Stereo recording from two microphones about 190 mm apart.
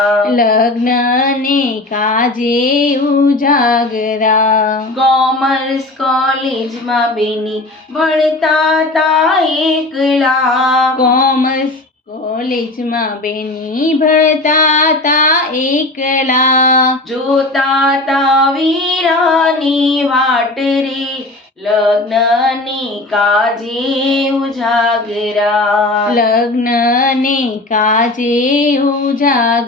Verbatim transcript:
લગ્નને કાજે ઉજાગરા કોમર્સ કોલેજમાં બેની ભણતા તા એકલા કોમર્સ કોલેજમાં બેની ભણતા તા એકલા જોતા તા વીરાની વાટ રે લગ્નને કાજે ઉજાગરા લગ્નને કાજે ઉજાગરા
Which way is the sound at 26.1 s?
50° left (ahead or behind).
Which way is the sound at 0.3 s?
50° left (ahead or behind).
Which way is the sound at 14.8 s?
45° left (ahead or behind).